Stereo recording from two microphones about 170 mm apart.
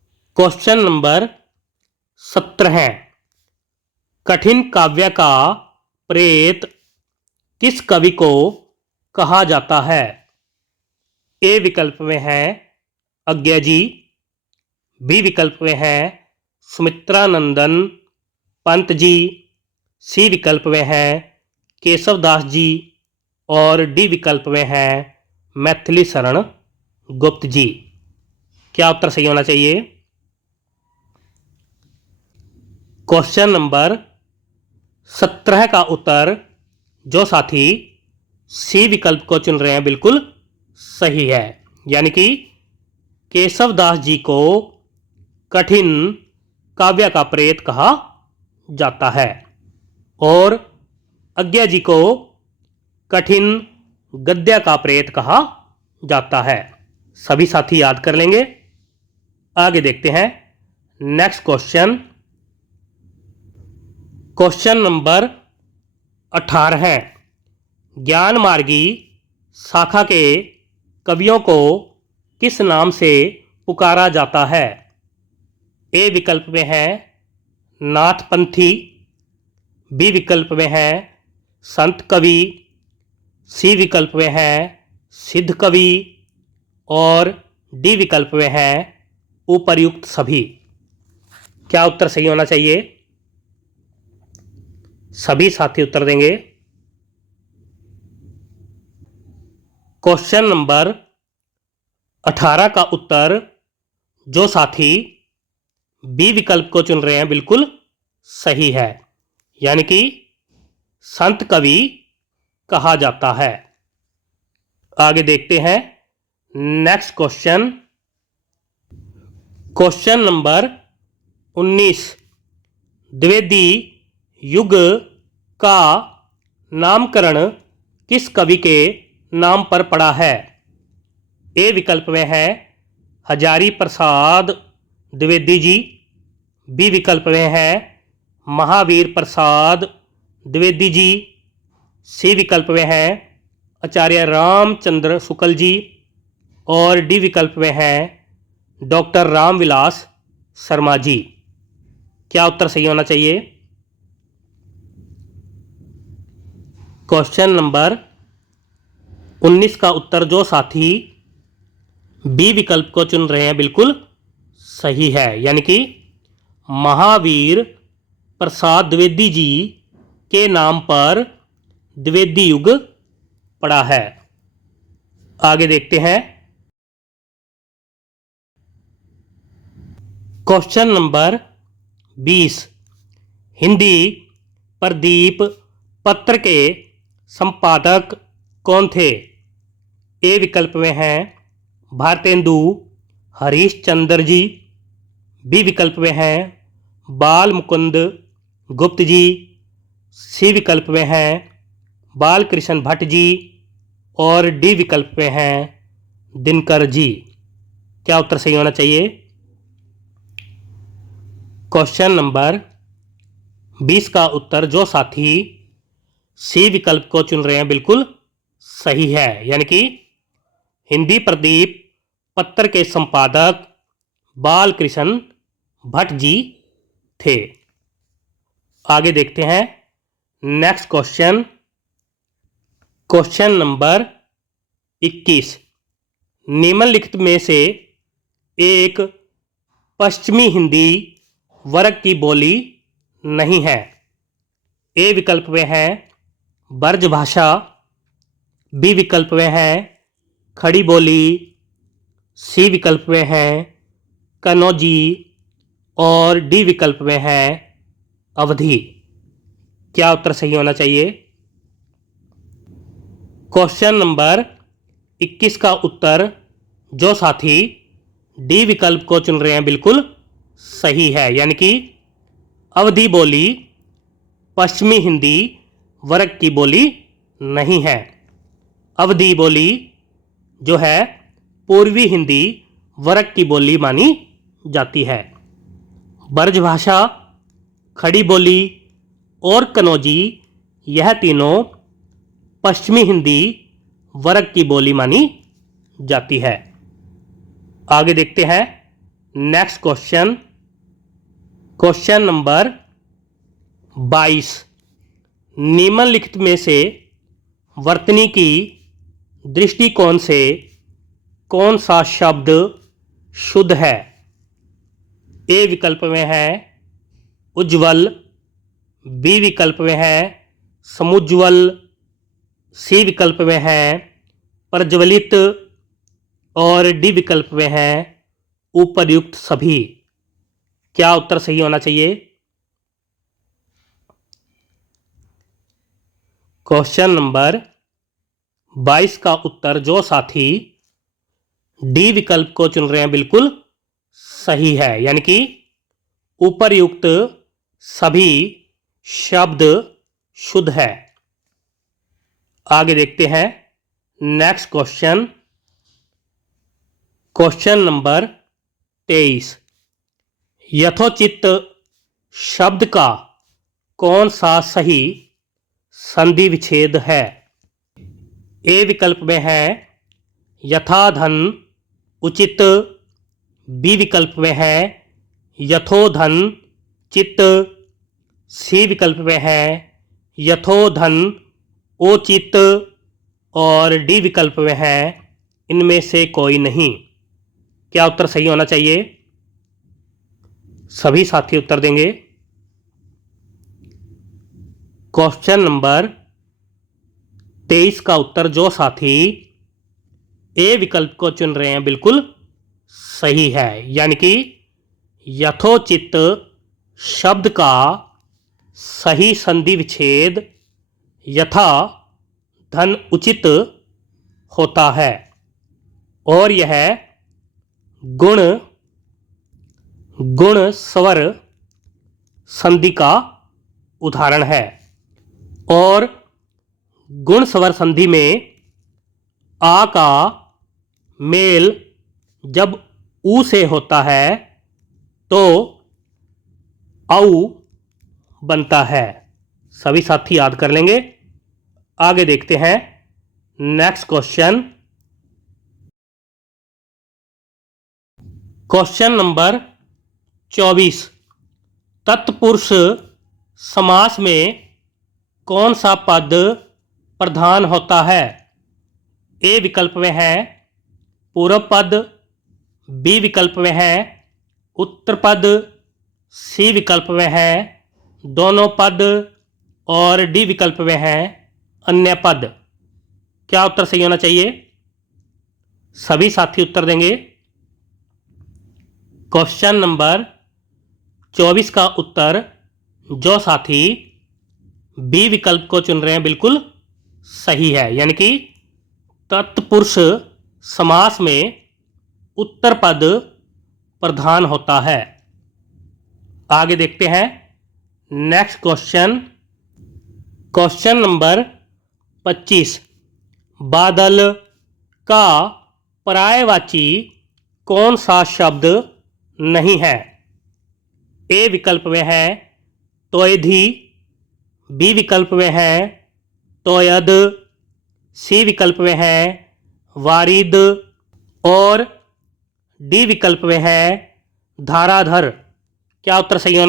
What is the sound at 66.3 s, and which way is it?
Speech, 25° right (ahead or behind).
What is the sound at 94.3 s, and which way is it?
Clicking, 15° right (ahead or behind).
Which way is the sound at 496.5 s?
20° right (ahead or behind).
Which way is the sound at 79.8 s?
20° right (ahead or behind).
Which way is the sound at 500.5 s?
20° right (ahead or behind).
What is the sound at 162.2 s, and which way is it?
Speech, 20° right (ahead or behind).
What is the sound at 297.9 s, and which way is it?
Speech, 20° right (ahead or behind).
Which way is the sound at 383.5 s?
20° right (ahead or behind).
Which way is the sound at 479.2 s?
20° right (ahead or behind).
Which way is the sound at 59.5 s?
15° right (ahead or behind).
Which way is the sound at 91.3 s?
35° right (ahead or behind).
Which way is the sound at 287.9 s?
20° right (ahead or behind).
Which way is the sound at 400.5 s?
20° right (ahead or behind).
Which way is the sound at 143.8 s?
15° right (ahead or behind).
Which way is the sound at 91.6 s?
20° right (ahead or behind).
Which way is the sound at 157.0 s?
15° right (ahead or behind).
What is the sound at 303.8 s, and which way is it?
Speech, 20° right (ahead or behind).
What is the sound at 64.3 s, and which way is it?
Speech, 20° right (ahead or behind).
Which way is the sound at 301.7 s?
20° right (ahead or behind).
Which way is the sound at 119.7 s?
20° right (ahead or behind).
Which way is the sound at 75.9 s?
20° right (ahead or behind).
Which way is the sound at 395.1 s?
15° right (ahead or behind).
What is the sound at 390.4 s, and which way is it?
Speech, 15° right (ahead or behind).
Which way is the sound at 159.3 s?
20° right (ahead or behind).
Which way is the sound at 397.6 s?
20° right (ahead or behind).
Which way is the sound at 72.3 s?
15° right (ahead or behind).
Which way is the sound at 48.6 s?
20° right (ahead or behind).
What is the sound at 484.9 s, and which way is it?
Speech, 20° right (ahead or behind).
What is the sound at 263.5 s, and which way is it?
A man's voice, 20° right (ahead or behind).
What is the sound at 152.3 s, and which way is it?
Speech, 20° right (ahead or behind).